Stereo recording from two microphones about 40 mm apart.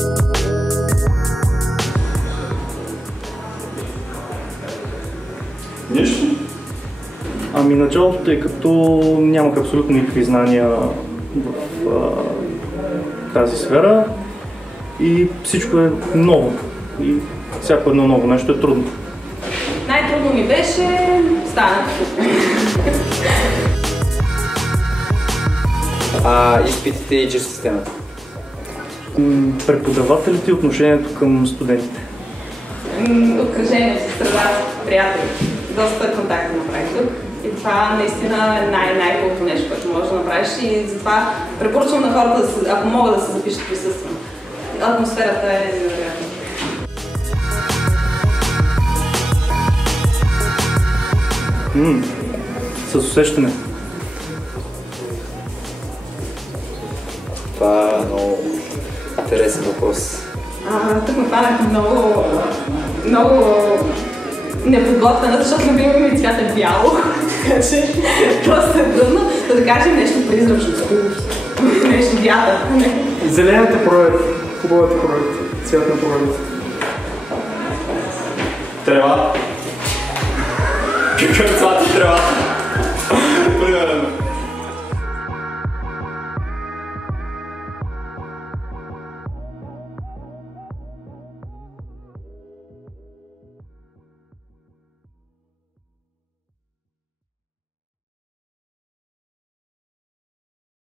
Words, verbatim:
Нищо? Ами началото, тъй като нямах абсолютно никакви знания в а, тази сфера и всичко е ново и всяко едно ново нещо е трудно. Най-трудно ми беше станък. А изпитите и джир системата? Преподавателите и отношението към студентите. Обкръжение с среда, приятели. Доста контакти направих тук. И това наистина е най-най-хубавото нещо, което можеш да направиш и затова препоръчвам на хората, да се, ако могат да се запишат присъствено. Атмосферата е невероятна. Ммм, с усещане. Това е много интересен въпрос. А, тук ме хванах много, много неподготвена, защото любимият ми цвят е бяло, така че просто е трудно да кажем нещо призрачно, нещо вятър. Зелената пролет, хубавата пролет, цвят на пролет. Трева. Какъв цвят е трева? Примерно.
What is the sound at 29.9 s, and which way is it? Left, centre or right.
A woman's voice, centre.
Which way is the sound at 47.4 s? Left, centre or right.
Centre.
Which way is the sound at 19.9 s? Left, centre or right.
Centre.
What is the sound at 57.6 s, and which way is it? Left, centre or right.
A woman's voice, centre.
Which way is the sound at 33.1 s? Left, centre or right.
Centre.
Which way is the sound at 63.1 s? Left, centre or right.
Centre.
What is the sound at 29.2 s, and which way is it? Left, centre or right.
Speech, left.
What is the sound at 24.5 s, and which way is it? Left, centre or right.
Music, centre.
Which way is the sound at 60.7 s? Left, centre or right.
Centre.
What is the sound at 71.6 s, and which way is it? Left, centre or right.
Speech, centre.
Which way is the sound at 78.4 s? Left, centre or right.
Centre.